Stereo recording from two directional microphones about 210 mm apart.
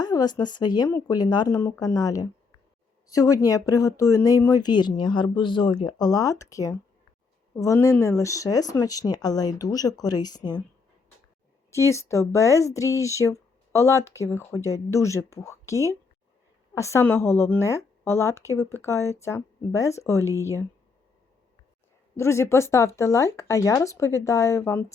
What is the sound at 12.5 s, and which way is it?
A woman's voice, 15° left (ahead or behind).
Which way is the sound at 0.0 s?
20° left (ahead or behind).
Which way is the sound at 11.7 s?
15° left (ahead or behind).